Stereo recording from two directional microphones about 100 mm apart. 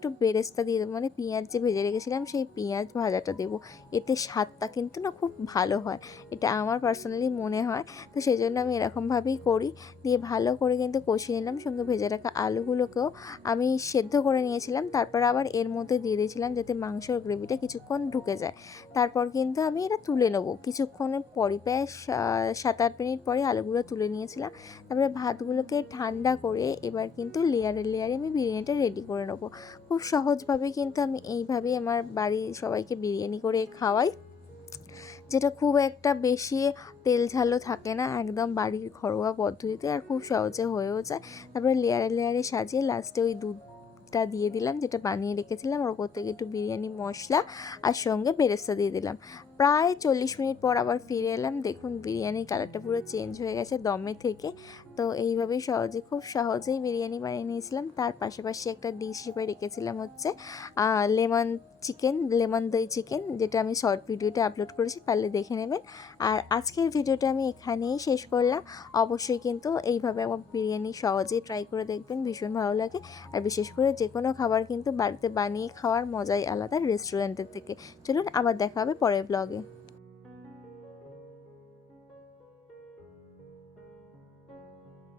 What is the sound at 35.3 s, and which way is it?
A woman's voice, 30° left (ahead or behind).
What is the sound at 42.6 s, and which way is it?
Speech, 35° left (ahead or behind).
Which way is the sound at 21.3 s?
35° left (ahead or behind).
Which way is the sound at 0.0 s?
35° left (ahead or behind).